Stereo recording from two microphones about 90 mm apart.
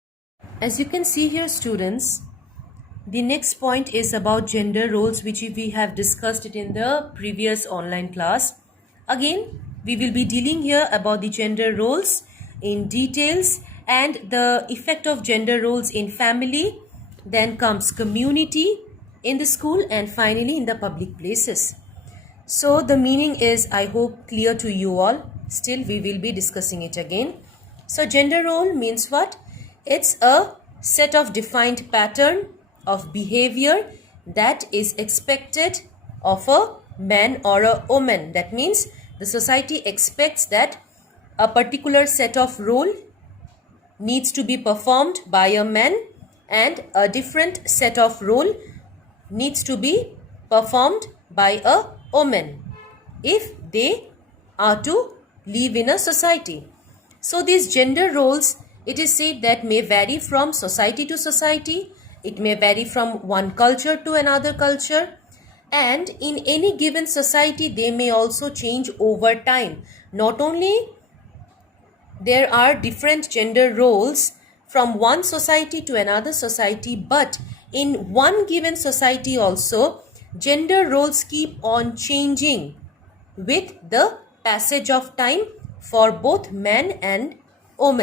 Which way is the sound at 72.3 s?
40° left (ahead or behind).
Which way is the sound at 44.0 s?
40° left (ahead or behind).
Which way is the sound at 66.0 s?
40° left (ahead or behind).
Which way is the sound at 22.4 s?
40° left (ahead or behind).